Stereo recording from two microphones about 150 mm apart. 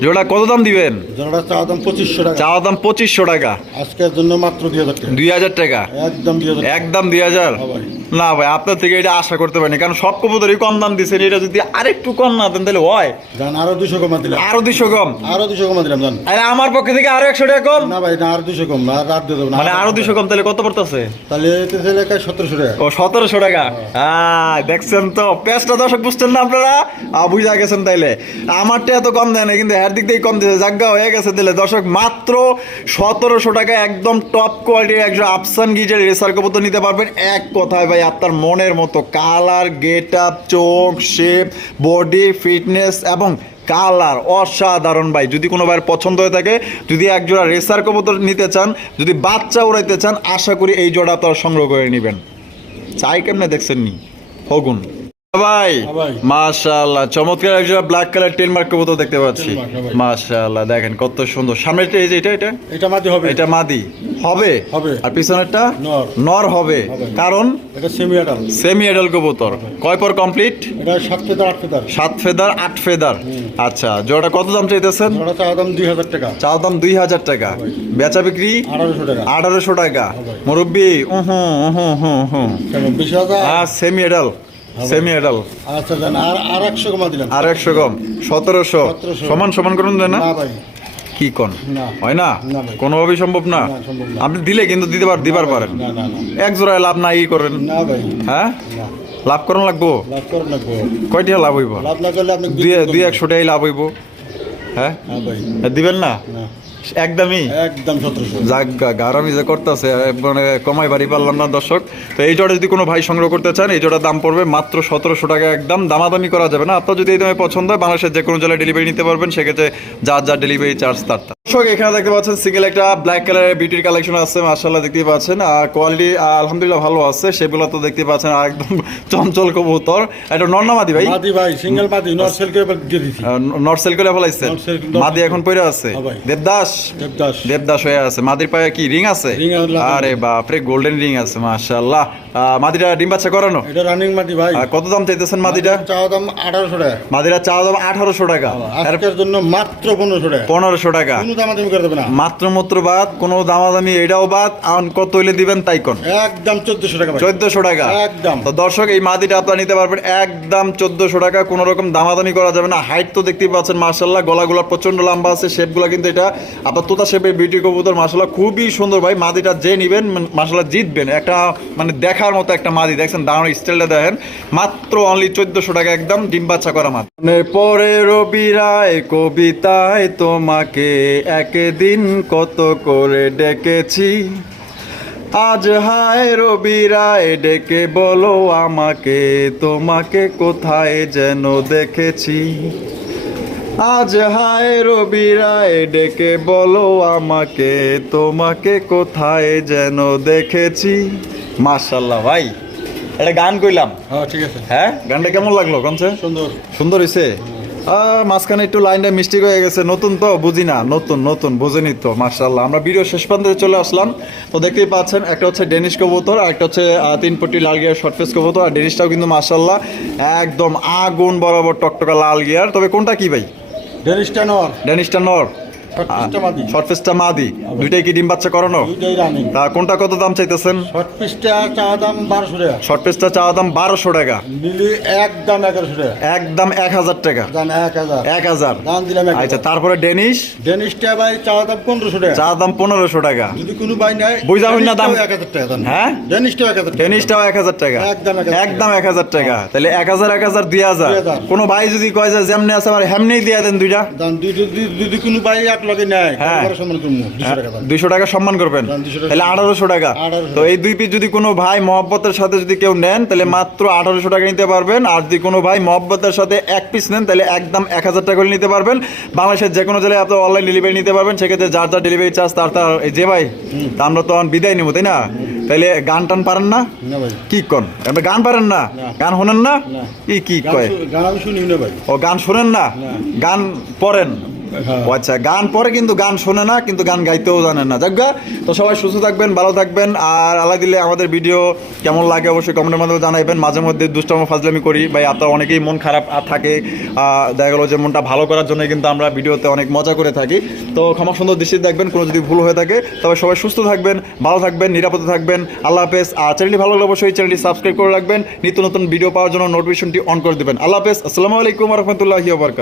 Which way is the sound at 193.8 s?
25° left (ahead or behind).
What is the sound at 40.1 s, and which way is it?
Music, 25° left (ahead or behind).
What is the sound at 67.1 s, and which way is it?
A man's voice, 20° left (ahead or behind).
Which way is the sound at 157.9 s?
45° right (ahead or behind).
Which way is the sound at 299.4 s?
20° left (ahead or behind).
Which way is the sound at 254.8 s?
55° right (ahead or behind).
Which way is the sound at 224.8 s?
15° left (ahead or behind).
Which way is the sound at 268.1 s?
15° left (ahead or behind).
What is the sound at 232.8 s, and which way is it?
A man's voice, 15° left (ahead or behind).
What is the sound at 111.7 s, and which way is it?
A man's voice, 5° left (ahead or behind).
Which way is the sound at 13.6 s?
45° right (ahead or behind).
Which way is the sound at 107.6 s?
45° right (ahead or behind).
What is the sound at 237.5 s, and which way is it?
A man's voice, 35° right (ahead or behind).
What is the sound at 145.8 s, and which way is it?
A man's voice, 35° right (ahead or behind).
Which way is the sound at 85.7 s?
40° right (ahead or behind).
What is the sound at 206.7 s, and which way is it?
A man's voice, 35° left (ahead or behind).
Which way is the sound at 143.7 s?
45° right (ahead or behind).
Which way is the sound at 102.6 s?
15° left (ahead or behind).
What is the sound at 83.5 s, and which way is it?
A man's voice, 15° left (ahead or behind).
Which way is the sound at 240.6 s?
45° right (ahead or behind).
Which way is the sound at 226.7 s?
20° left (ahead or behind).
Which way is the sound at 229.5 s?
15° left (ahead or behind).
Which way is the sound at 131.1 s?
40° right (ahead or behind).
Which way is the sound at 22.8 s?
15° left (ahead or behind).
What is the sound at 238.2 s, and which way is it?
A man's voice, 20° left (ahead or behind).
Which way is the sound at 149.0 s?
45° right (ahead or behind).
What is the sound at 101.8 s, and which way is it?
Speech, 55° right (ahead or behind).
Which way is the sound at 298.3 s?
5° left (ahead or behind).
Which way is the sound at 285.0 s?
20° left (ahead or behind).